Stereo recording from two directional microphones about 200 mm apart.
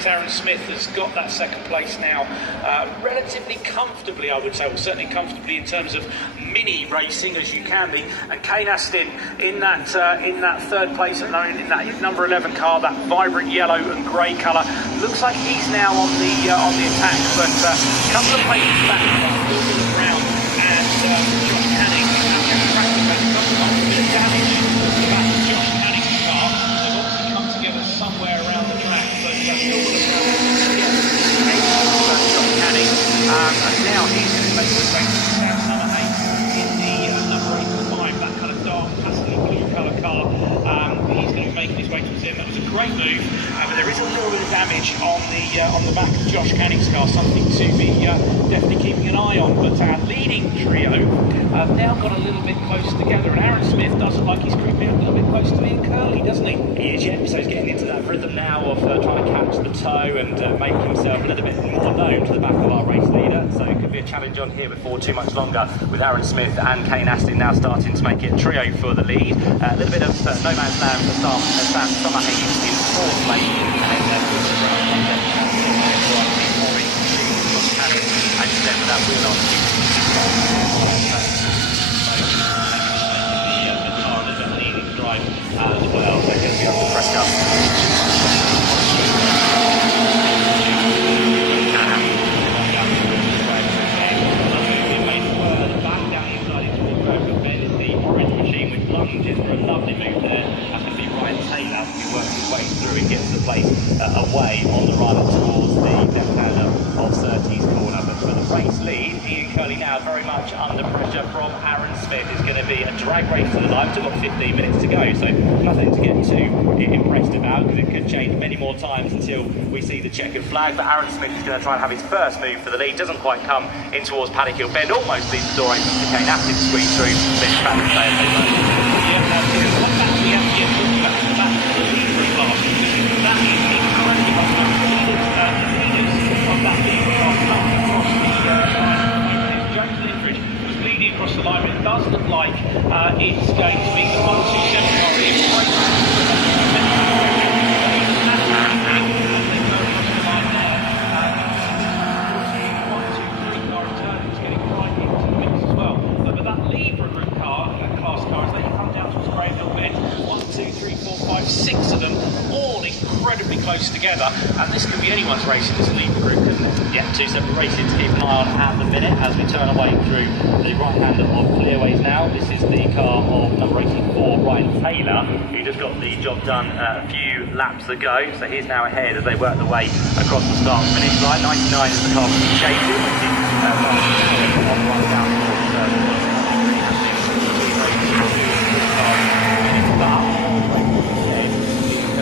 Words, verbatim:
Aaron Smith has got that second place now uh, relatively comfortably, I would say, or certainly comfortably in terms of mini racing as you can be. And Kane Astin in that uh, in that third place, in that number eleven car, that vibrant yellow and grey colour, looks like he's now on the uh, on the attack. But uh, a couple of places back, moving around, and uh, Josh Canning practically a bit of damage to the back of Josh Canning's car. They've obviously come together somewhere around the track, but uh, still with a Josh Canning, um, and now he's going to make the race down number eight in the uh, number eighty-five, that kind of dark, pastel blue colour car. Um, he's going to be making his way towards him. That was a great move, uh, but there is a little bit of damage on the uh, on the back of Josh Canning's car, something to be uh, definitely keeping an eye on. But our leading trio have now got a little bit closer together, and Aaron Smith does look like he's creeping a little bit close to being Curly, doesn't he? He is, yeah. So he's getting into that rhythm now of uh, trying to catch the toe and uh, make himself a little bit more known to the back of our race leader. So it could be a challenge on here before too much longer, with Aaron Smith and Kane Astin now starting to make it a trio for the lead. Uh, a little bit of uh, no man's land for Sam, uh, Sam Summerhays in fourth place, and then uh, and then with that wheel on. Drive uh, as well, so he'll be on the press car. Back down inside into the road, then is the orange machine with lunge in for a lovely move there. That's going to be Ryan Taylor who works his way through and gets the place uh, away on the run towards the left-hander of Surtees corner. But for the race lead, Ian Curley now very much under pressure from Aaron Smith. It's going to be a drag race to the line. We've got fifteen minutes to go, so nothing to get too impressed about, because it could change many more times until we see the checkered flag. But Aaron Smith is going to try and have his first move for the lead. Doesn't quite come in towards Paddock Hill Bend. Almost leaves the door open to Kane Astin to squeeze through. But it's back to stay at the moment. Yeah, that's good. What back we have to get looking at the back of the lead for class. That is incredibly hot. The leaders, uh, the leaders of that lead are coming across the line. James Lindridge was leading across the line, but it does look like uh, it's going to be the one two seven car. It's great. Six of them, all incredibly close together, and this could be anyone's race in this lead group, couldn't it? Yeah, two separate races to keep an eye on at the minute as we turn away through the right-hander of Clearways now. This is the car of number eighty-four, Ryan Taylor, who just got the job done uh, a few laps ago, so he's now ahead as they work their way across the start-finish line. ninety-nine is the car from Chasey, which is uh, on the run down towards uh,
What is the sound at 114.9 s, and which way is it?
Speech, 35° right (ahead or behind).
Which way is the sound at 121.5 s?
10° right (ahead or behind).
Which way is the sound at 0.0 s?
30° right (ahead or behind).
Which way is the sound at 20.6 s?
40° right (ahead or behind).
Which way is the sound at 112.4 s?
35° right (ahead or behind).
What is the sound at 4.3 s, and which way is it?
A man's voice, 35° right (ahead or behind).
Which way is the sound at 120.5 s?
25° right (ahead or behind).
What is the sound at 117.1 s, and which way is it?
Speech, 35° right (ahead or behind).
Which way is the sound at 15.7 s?
5° left (ahead or behind).